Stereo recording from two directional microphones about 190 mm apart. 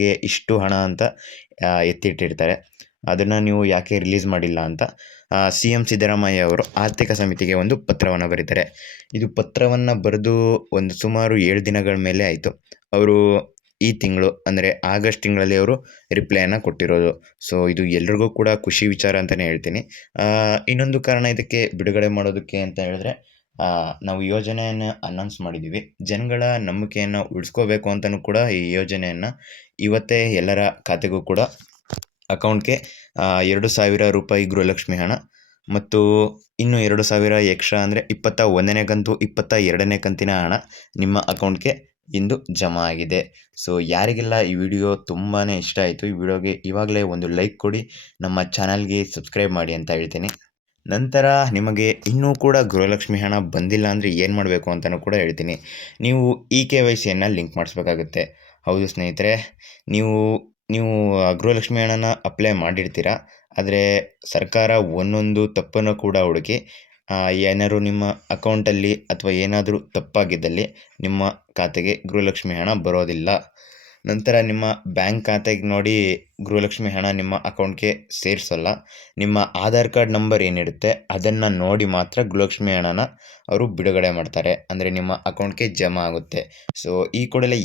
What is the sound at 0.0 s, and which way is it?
Speech, 40° left (ahead or behind).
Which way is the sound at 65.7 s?
40° left (ahead or behind).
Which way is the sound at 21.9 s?
55° left (ahead or behind).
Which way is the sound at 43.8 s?
35° left (ahead or behind).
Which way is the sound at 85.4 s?
50° left (ahead or behind).